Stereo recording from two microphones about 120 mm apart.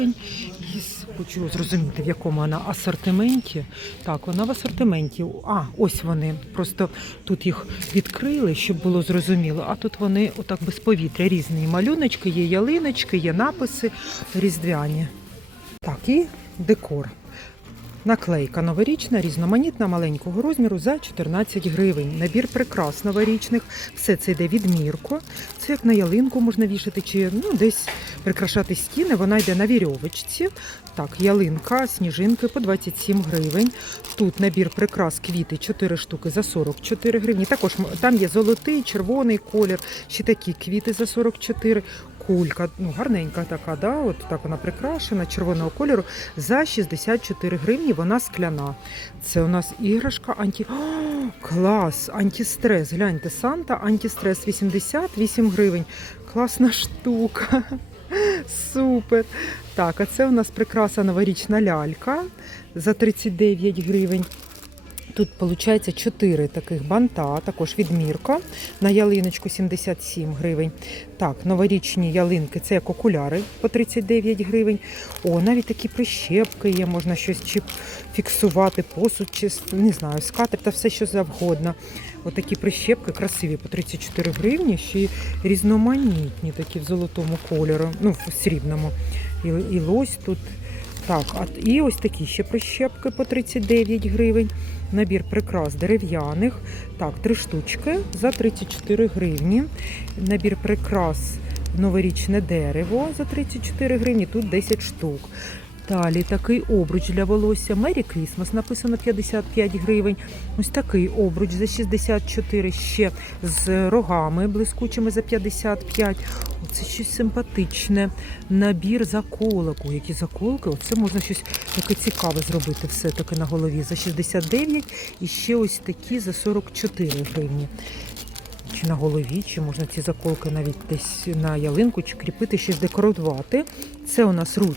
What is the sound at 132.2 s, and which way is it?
Speech, 25° right (ahead or behind).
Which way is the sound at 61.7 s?
15° right (ahead or behind).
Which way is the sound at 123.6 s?
20° right (ahead or behind).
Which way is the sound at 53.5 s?
25° right (ahead or behind).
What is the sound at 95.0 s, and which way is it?
Speech, 15° right (ahead or behind).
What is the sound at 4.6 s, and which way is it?
Speech, 60° right (ahead or behind).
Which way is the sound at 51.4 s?
20° right (ahead or behind).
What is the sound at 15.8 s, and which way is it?
Music, 20° right (ahead or behind).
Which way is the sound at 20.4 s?
40° right (ahead or behind).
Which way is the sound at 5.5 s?
45° right (ahead or behind).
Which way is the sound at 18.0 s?
30° right (ahead or behind).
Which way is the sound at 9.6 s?
20° left (ahead or behind).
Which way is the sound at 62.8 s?
35° right (ahead or behind).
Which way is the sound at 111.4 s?
25° right (ahead or behind).